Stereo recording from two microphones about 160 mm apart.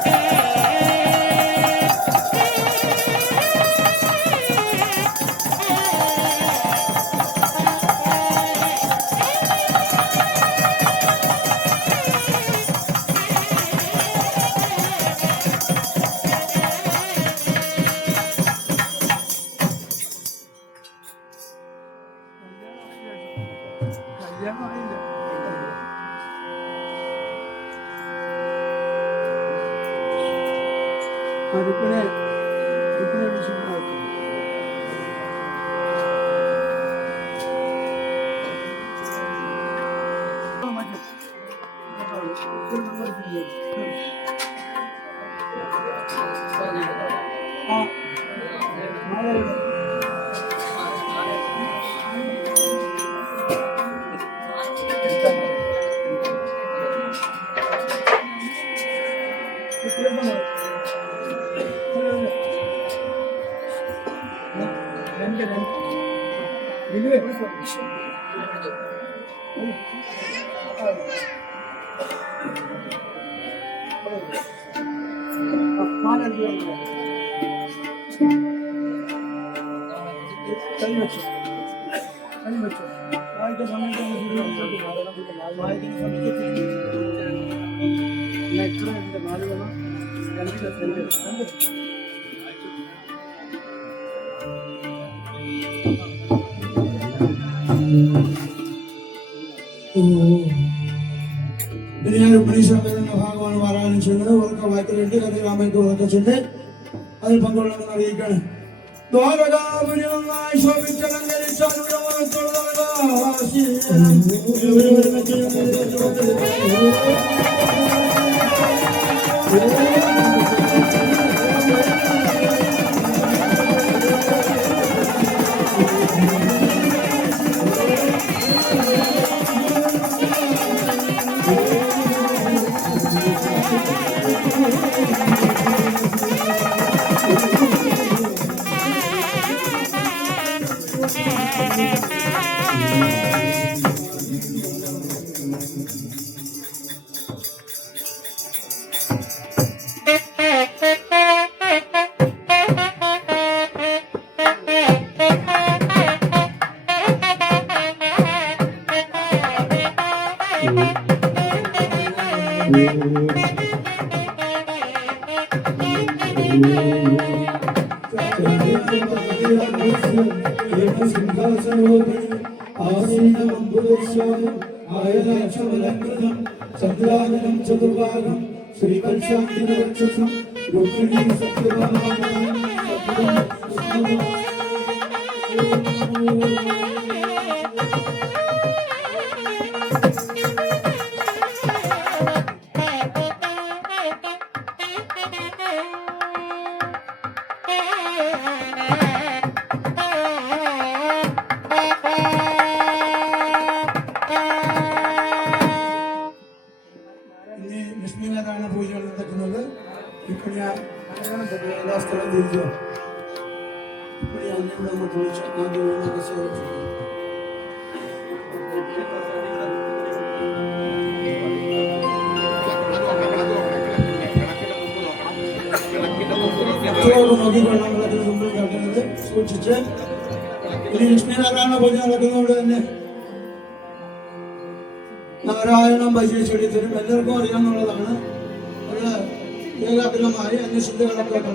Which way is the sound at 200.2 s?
Centre (ahead or behind).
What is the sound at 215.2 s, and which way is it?
Speech, 10° right (ahead or behind).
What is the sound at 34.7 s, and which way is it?
Music, 5° left (ahead or behind).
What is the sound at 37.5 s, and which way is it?
Music, 20° right (ahead or behind).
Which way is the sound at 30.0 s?
5° right (ahead or behind).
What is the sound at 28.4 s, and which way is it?
Civil defense siren, 5° right (ahead or behind).